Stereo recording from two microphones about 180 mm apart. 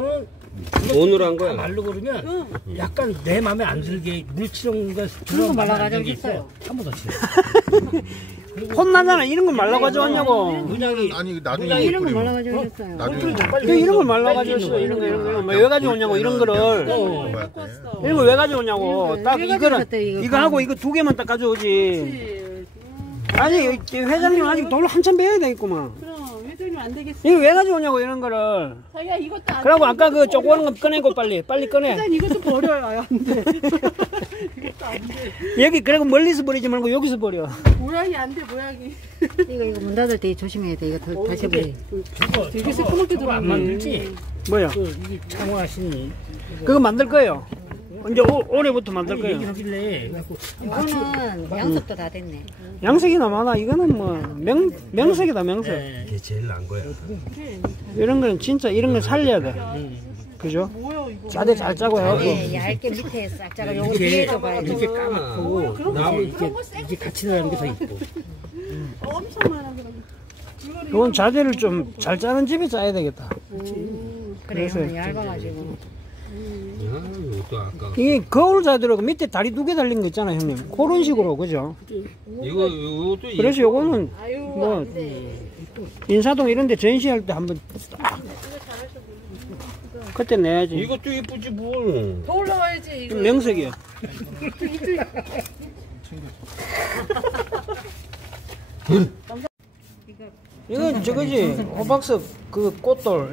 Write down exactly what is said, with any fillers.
온으로 한 거야. 말로 고르면 응. 약간 내 마음에 안 들게 물치렁가 들어 말라가지고 있어요. 한 번 더 치워. 혼나잖아. 이런 걸 말라고 가져왔냐고. 문양이 아니 나중에 이런 걸 말라고 가져왔어요. 나중에 이런 걸 말라고 가져왔어. 이런 거 이런 거 왜 가져오냐고 이런 거를. 이런 거 왜 가져오냐고. 딱 이거는 이거 하고 이거 두 개만 딱 가져오지. 아니 회장님 아직 돈 한참 배워야 되겠구만. 그럼 회장님 안 되겠어. 이거 왜 가져오냐고 이런 거를. 자기야 이것도 안. 그러고 아까 그 쪼그라는 거 꺼내고 빨리 빨리 꺼내. 회장님 이것도 버려요. 안 돼. 이것도 안 돼. 여기 그리고 멀리서 버리지 말고 여기서 버려. 모양이 안 돼 모양이. 이거 이거 문 닫을 때 조심해야 돼. 이거 어, 다시 버려. 되게 새까맣게 들어 안 만들지? 뭐야? 그, 이게 창호하시니. 그거 만들 거예요. 이제 오, 올해부터 만들 거예요. 이거는 양석도 다 됐네. 양석이나 많아. 이거는 뭐 명, 명석이다 명석. 네. 이게 제일 나은 거야. 이런 거는 진짜 이런 걸 살려야 돼. 네. 그죠? 짜대 잘 짜고 해갖고. 네, 얇게 밑에 싹 짜가 요거 뒤에도 봐야 돼. 이렇게 까맣고 나무 이렇게 이게 같이 나가는 게 더 이쁘고. 엄청 많아 그럼. 이건 자재를 좀 잘 짜는 집에 짜야 되겠다. 그래서 얇아가지고. 이게 거울 자들하고 밑에 다리 두 개 달린 거 있잖아 형님. 그런 식으로 그죠? 이거 이것도 그래서 요거는 뭐 인사동 이런데 전시할 때 한번 딱 그때 내야지. 이것도 예쁘지 뭘. 더 올라와야지. 이거. 명석이야. 이건 저거지 호박석 그 꽃돌.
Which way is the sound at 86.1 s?
5° left (ahead or behind).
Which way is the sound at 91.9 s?
55° right (ahead or behind).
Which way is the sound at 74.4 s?
65° left (ahead or behind).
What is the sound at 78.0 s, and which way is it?
Speech, 15° left (ahead or behind).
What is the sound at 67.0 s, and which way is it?
Speech, 55° left (ahead or behind).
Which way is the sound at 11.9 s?
50° right (ahead or behind).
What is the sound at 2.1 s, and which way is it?
Speech, 75° left (ahead or behind).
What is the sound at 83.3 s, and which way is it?
Speech, 10° left (ahead or behind).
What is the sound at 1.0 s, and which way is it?
Speech, 35° right (ahead or behind).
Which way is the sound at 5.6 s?
60° left (ahead or behind).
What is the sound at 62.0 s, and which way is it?
Speech, 55° left (ahead or behind).